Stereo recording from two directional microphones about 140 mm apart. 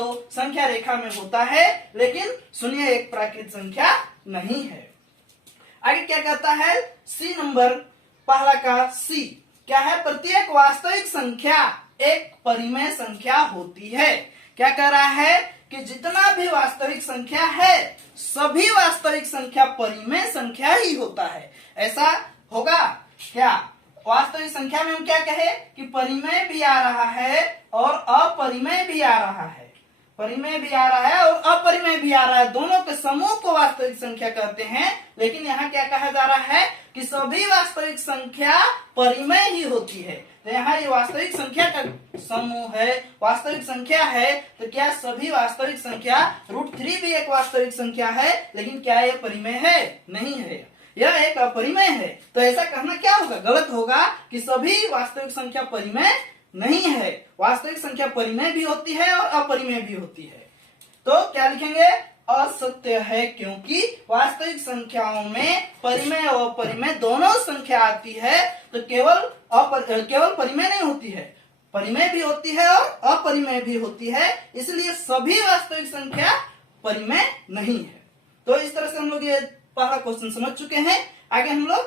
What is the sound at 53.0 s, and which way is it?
Speech, 25° right (ahead or behind).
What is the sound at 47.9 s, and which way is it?
Speech, 25° right (ahead or behind).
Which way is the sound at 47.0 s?
15° right (ahead or behind).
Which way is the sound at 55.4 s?
10° right (ahead or behind).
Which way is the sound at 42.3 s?
10° right (ahead or behind).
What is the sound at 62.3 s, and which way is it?
Speech, 10° right (ahead or behind).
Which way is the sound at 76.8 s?
15° right (ahead or behind).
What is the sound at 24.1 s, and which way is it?
Speech, centre (ahead or behind).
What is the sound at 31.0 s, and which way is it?
A woman's voice, 10° right (ahead or behind).